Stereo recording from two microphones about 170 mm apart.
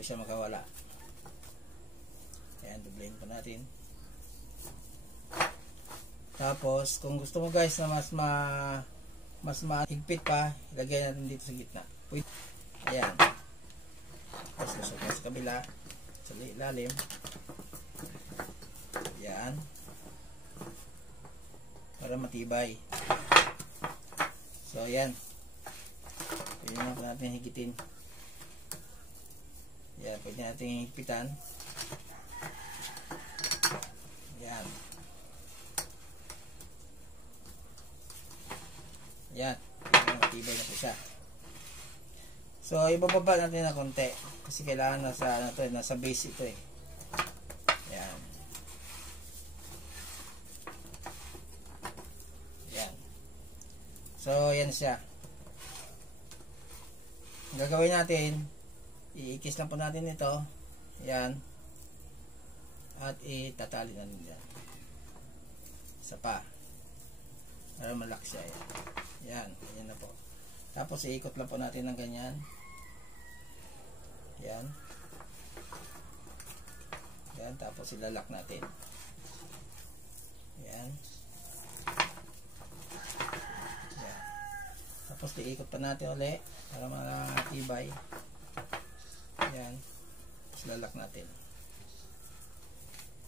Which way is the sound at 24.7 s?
40° left (ahead or behind).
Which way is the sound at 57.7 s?
45° left (ahead or behind).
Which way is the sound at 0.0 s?
40° left (ahead or behind).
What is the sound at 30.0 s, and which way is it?
Speech, 45° left (ahead or behind).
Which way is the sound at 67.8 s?
45° left (ahead or behind).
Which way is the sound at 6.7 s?
40° left (ahead or behind).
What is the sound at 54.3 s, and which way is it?
Speech, 45° left (ahead or behind).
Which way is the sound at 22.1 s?
50° left (ahead or behind).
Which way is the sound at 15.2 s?
45° left (ahead or behind).